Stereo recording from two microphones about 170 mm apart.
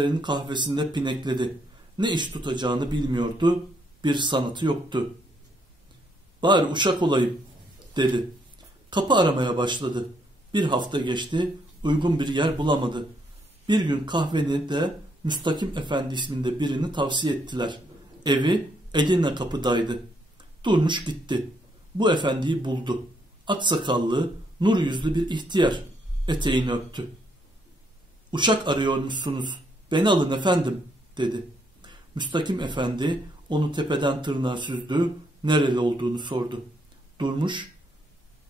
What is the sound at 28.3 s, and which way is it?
Speech, 25° right (ahead or behind).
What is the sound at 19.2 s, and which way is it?
Speech, 25° right (ahead or behind).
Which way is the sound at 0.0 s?
25° right (ahead or behind).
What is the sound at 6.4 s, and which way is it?
Speech, 25° right (ahead or behind).